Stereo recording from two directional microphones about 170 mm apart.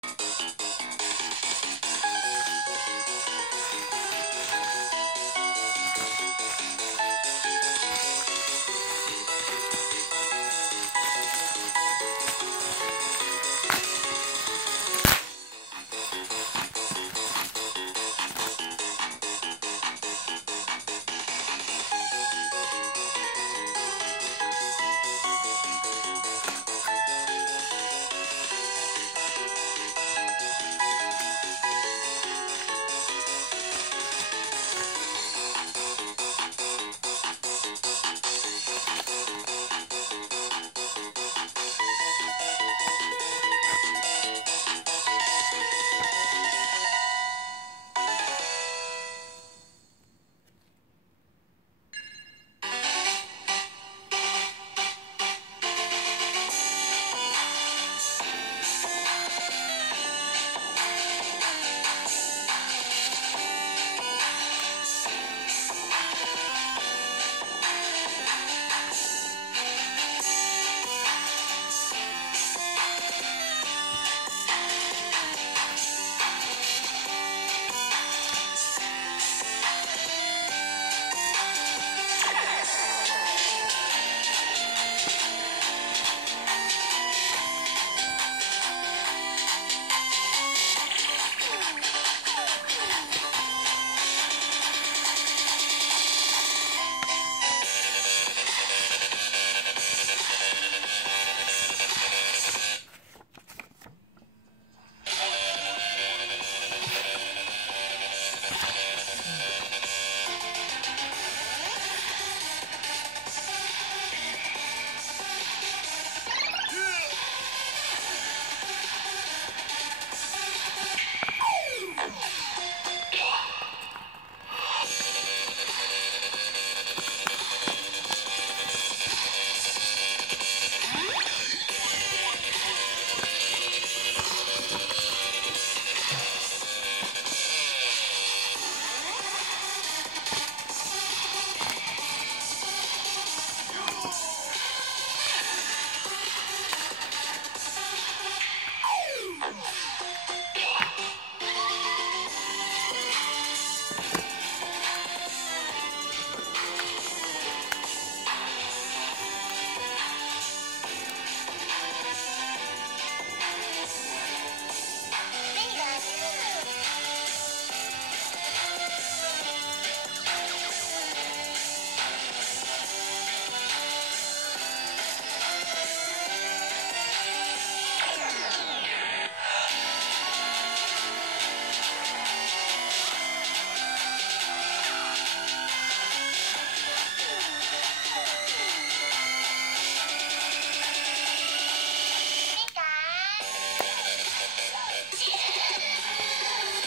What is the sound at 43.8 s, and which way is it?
Music, 30° right (ahead or behind).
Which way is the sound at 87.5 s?
30° right (ahead or behind).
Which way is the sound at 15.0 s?
5° left (ahead or behind).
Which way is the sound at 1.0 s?
30° right (ahead or behind).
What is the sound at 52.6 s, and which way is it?
Music, 30° right (ahead or behind).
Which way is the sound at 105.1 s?
40° right (ahead or behind).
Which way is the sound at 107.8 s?
35° right (ahead or behind).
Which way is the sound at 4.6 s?
35° right (ahead or behind).